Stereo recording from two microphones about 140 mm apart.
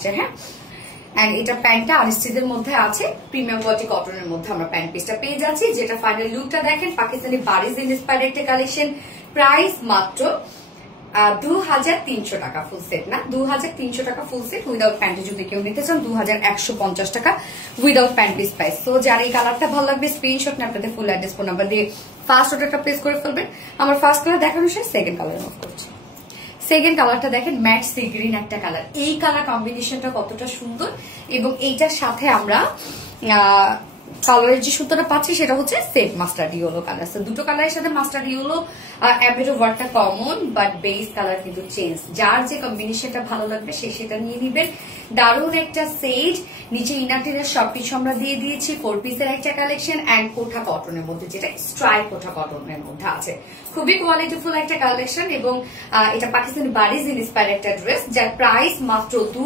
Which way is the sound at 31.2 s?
20° left (ahead or behind).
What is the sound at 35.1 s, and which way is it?
A woman's voice, 25° left (ahead or behind).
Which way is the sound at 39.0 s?
20° left (ahead or behind).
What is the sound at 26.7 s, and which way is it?
A woman's voice, 25° left (ahead or behind).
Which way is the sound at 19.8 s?
20° left (ahead or behind).